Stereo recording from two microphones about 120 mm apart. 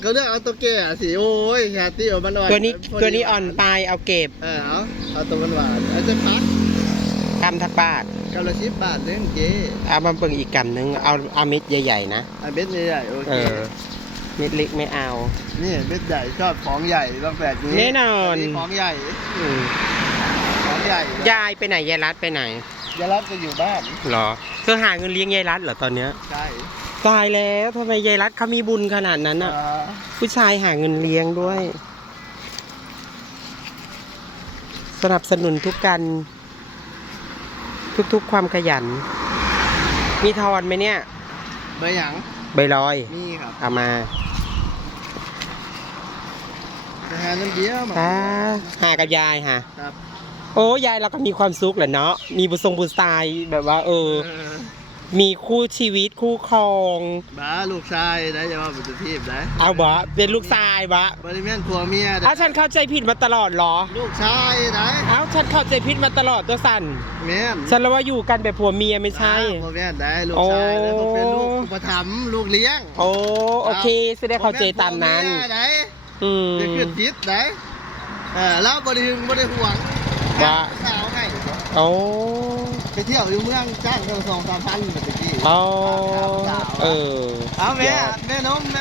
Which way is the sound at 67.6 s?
45° right (ahead or behind).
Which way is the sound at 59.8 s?
55° right (ahead or behind).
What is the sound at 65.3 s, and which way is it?
Speech, 70° right (ahead or behind).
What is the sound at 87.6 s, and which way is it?
Speech, 30° right (ahead or behind).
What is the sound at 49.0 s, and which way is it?
Speech, 40° right (ahead or behind).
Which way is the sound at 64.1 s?
30° right (ahead or behind).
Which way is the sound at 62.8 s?
45° right (ahead or behind).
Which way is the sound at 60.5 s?
85° right.